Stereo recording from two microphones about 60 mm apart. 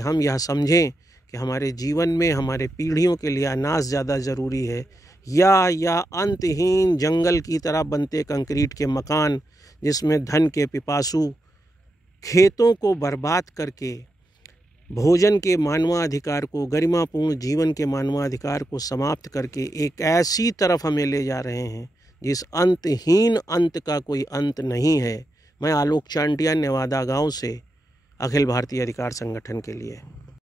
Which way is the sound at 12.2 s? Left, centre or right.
Left.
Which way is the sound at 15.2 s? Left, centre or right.
Left.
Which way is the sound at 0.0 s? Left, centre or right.
Left.